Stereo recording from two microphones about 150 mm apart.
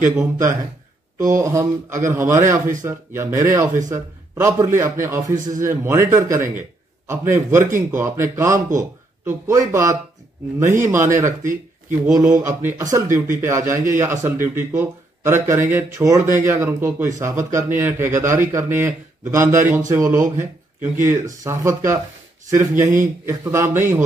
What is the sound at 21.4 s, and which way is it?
A man's voice, 20° right (ahead or behind).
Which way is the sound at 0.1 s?
20° right (ahead or behind).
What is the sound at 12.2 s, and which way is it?
A man's voice, 15° right (ahead or behind).